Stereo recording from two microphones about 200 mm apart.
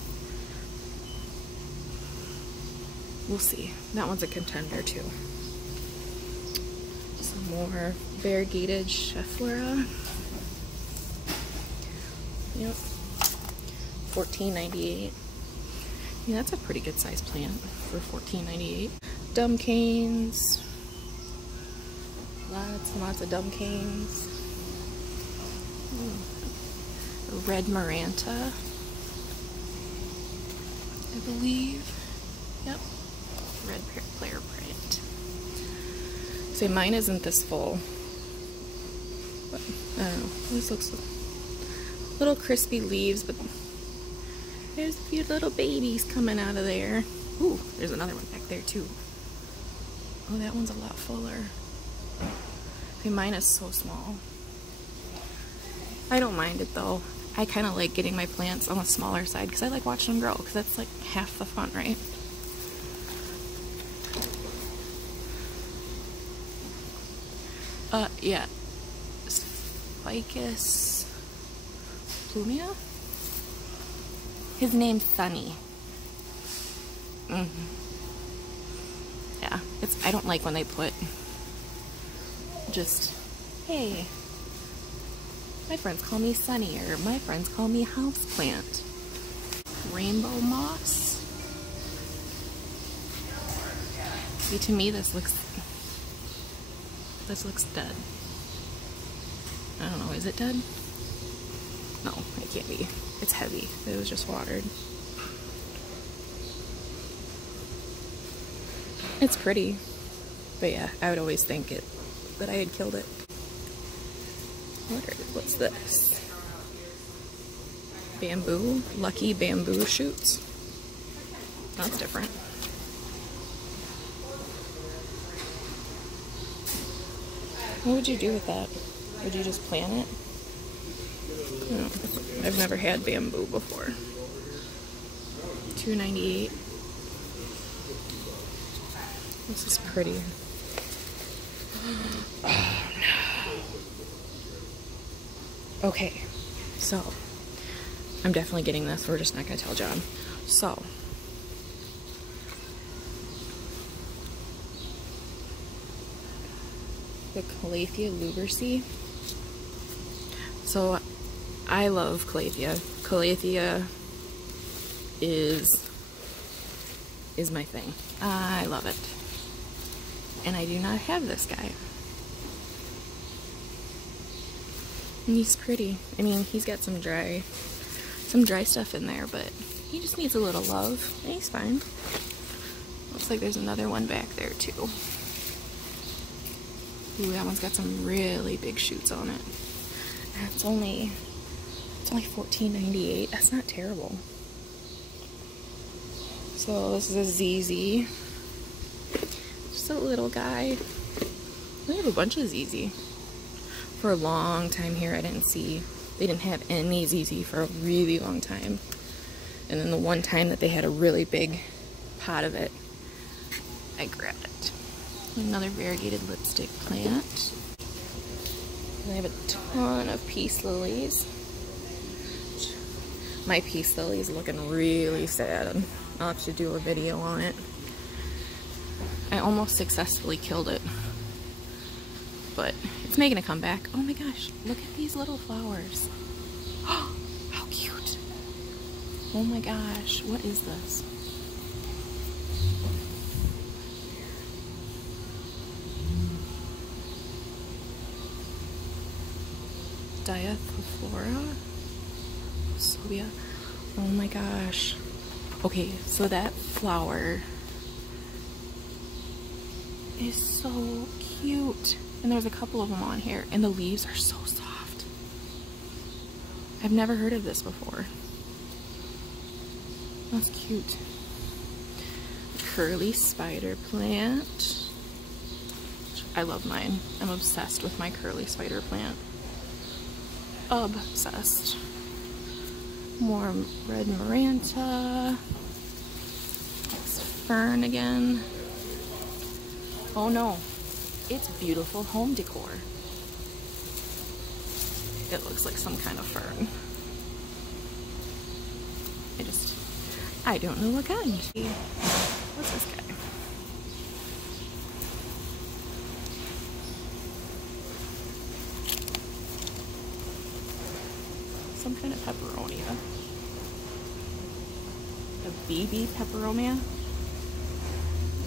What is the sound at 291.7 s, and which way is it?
A woman's voice, centre (ahead or behind).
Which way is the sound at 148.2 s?
Centre (ahead or behind).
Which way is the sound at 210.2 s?
20° left (ahead or behind).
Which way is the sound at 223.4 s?
Centre (ahead or behind).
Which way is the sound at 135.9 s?
Centre (ahead or behind).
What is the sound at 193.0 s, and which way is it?
Speech, centre (ahead or behind).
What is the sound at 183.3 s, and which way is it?
Speech, 5° right (ahead or behind).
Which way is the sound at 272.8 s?
Centre (ahead or behind).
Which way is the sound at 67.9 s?
5° right (ahead or behind).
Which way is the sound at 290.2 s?
5° right (ahead or behind).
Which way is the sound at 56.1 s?
10° left (ahead or behind).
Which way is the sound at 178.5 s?
5° right (ahead or behind).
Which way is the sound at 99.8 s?
Centre (ahead or behind).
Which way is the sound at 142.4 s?
20° right (ahead or behind).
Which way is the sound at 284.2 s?
10° right (ahead or behind).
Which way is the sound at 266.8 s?
Centre (ahead or behind).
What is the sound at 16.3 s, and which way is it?
Speech, centre (ahead or behind).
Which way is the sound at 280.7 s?
5° right (ahead or behind).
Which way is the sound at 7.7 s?
Centre (ahead or behind).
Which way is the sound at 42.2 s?
5° right (ahead or behind).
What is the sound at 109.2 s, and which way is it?
Speech, 5° left (ahead or behind).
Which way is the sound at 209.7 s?
Centre (ahead or behind).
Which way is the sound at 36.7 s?
5° right (ahead or behind).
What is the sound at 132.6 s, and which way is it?
Speech, 5° left (ahead or behind).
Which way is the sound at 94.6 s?
Centre (ahead or behind).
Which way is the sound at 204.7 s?
Centre (ahead or behind).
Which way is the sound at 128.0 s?
Centre (ahead or behind).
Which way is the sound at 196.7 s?
Centre (ahead or behind).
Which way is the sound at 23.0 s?
Centre (ahead or behind).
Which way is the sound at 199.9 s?
5° right (ahead or behind).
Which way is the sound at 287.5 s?
Centre (ahead or behind).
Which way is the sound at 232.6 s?
5° right (ahead or behind).